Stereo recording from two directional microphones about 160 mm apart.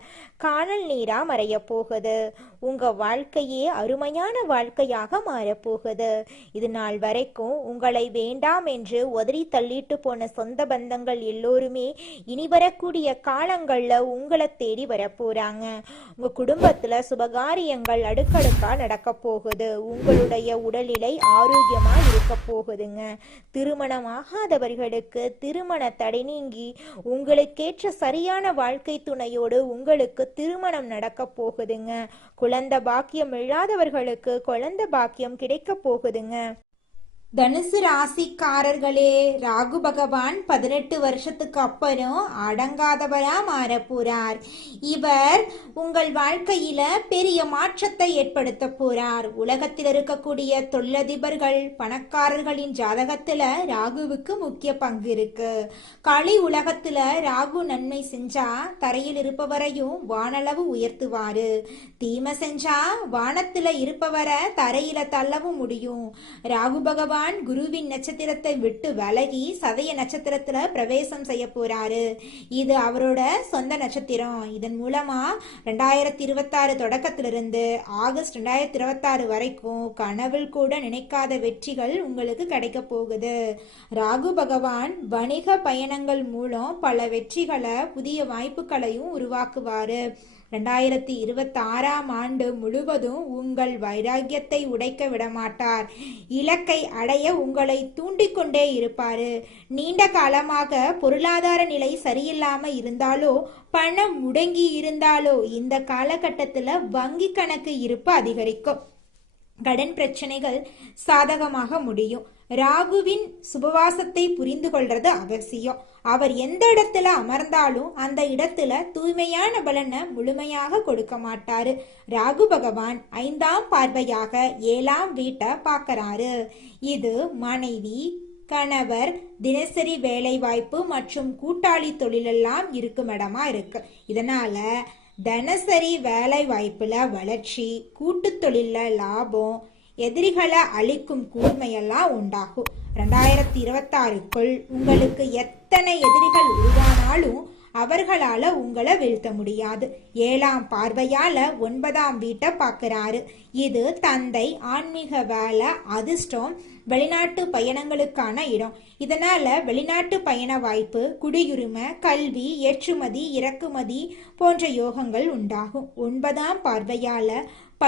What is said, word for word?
காணல் நீரா மறைய போகுது. உங்க வாழ்க்கையே அருமையான வாழ்க்கையாக மாறப்போகுது. இது நாள் வரைக்கும் உங்களை வேண்டாம் என்று உதறி தள்ளிட்டு போன சொந்த பந்தங்கள் எல்லோருமே இனி வரக்கூடிய காலங்கள்ல உங்களை தேடி வரப்போறாங்க. உங்க குடும்பத்துல சுபகாரியங்கள் அடுக்கடுக்கா நடக்க போகுது. உங்களுடைய உடல்நிலை ஆரோக்கியமா இருக்க போகுதுங்க. திருமணம் ஆகாதவர்களுக்கு திருமண தடை நீங்கி உங்களுக்கேற்ற சரியான வாழ்க்கை துணையோடு உங்களுக்கு திருமணம் நடக்க போகுதுங்க. குழந்தை பாக்கியம் இல்லாதவர்களுக்கு குழந்தை பாக்கியம் கிடைக்க போகுதுங்க. தனுசு ராசிக்காரர்களே, ராகு பகவான் பதினெட்டு வருஷத்துக்கு அப்புறம் அடங்காதவரா மாற போறார். இவர் உங்கள் வாழ்க்கையில பெரிய மாற்றத்தை ஏற்படுத்த போறார். உலகத்தில் இருக்கக்கூடிய தொழிலதிபர்கள் பணக்காரர்களின் ஜாதகத்துல ராகுவுக்கு முக்கிய பங்கு இருக்கு. களி உலகத்துல ராகு நன்மை செஞ்சா தரையில் இருப்பவரையும் வானளவு உயர்த்துவாரு. தீமை செஞ்சா வானத்துல இருப்பவரை தரையில தள்ளவும் முடியும். ராகு பகவான் குருவின் நட்சத்திரத்தை விட்டு விலகி சதய நட்சத்திரத்துல பிரவேசம் செய்ய போறாரு. இது அவரோட சொந்த நட்சத்திரம். இதன் மூலமா ரெண்டாயிரத்தி இருபத்தி ஆறு தொடக்கத்திலிருந்து ஆகஸ்ட் ரெண்டாயிரத்தி இருபத்தி ஆறு வரைக்கும் கனவில் கூட நினைக்காத வெற்றிகள் உங்களுக்கு கிடைக்க போகுது. ராகு பகவான் வணிக பயணங்கள் மூலம் பல வெற்றிகளை புதிய வாய்ப்புகளையும் உருவாக்குவாரு. ரெண்டாயிரத்தி இருபத்தி ஆறாம் ஆண்டு முழுவதும் உங்கள் வைராக்கியத்தை உடைக்க விடமாட்டார். இலக்கை அடைய உங்களை தூண்டிக்கொண்டே இருப்பாரு. நீண்ட காலமாக பொருளாதார நிலை சரியில்லாம இருந்தாலோ பணம் முடங்கி இருந்தாலோ இந்த காலகட்டத்துல வங்கி கணக்கு இருப்பு அதிகரிக்கும். கடன் பிரச்சனைகள் சாதகமாக முடியும். ராகுவின் சுபவாசத்தை புரிந்து கொள்றது அவசியம். அவர் எந்த இடத்துல அமர்ந்தாலும் அந்த இடத்துல தூய்மையான பலனை முழுமையாக கொடுக்க மாட்டாரு. ராகு பகவான் ஐந்தாம் பார்வையாக ஏழாம் வீட்டை பார்க்கறாரு. இது மனைவி, கணவர், தினசரி வேலை வாய்ப்பு மற்றும் கூட்டாளி தொழிலெல்லாம் இருக்கும் இடமா இருக்கு. இதனால தினசரி வேலை வாய்ப்புல வளர்ச்சி, கூட்டு தொழில லாபம், எதிரிகளை அழிக்கும் கூர்மையெல்லாம் உண்டாகும். ரெண்டாயிரத்தி இருபத்தி ஆறுக்குள் உங்களுக்கு எத்தனை எதிரிகள் உருவானாலும் அவர்களால உங்களை வீழ்த்த முடியாது. ஏழாம் பார்வையால ஒன்பதாம் வீட்டை பார்க்கிறாரு. இது தந்தை, ஆன்மீக வேலை, அதிர்ஷ்டம், வெளிநாட்டு பயணங்களுக்கான இடம். இதனால வெளிநாட்டு பயண வாய்ப்பு, குடியுரிமை, கல்வி, ஏற்றுமதி, இறக்குமதி போன்ற யோகங்கள் உண்டாகும். ஒன்பதாம் பார்வையால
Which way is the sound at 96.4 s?
40° left (ahead or behind).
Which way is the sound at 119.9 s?
35° left (ahead or behind).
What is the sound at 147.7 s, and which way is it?
A woman's voice, 40° left (ahead or behind).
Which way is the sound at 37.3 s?
30° left (ahead or behind).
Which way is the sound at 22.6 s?
10° left (ahead or behind).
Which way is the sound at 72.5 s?
35° left (ahead or behind).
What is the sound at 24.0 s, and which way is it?
A woman's voice, 10° left (ahead or behind).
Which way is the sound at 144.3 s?
Centre (ahead or behind).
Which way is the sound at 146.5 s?
Centre (ahead or behind).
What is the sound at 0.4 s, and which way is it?
A woman's voice, 10° left (ahead or behind).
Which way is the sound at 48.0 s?
30° left (ahead or behind).